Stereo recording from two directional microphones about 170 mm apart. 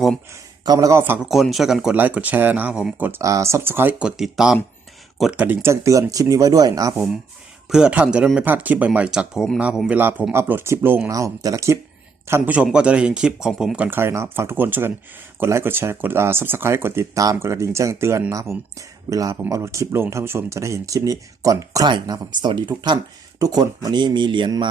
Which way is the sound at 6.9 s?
5° right (ahead or behind).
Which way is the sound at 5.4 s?
15° right (ahead or behind).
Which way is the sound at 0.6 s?
20° right (ahead or behind).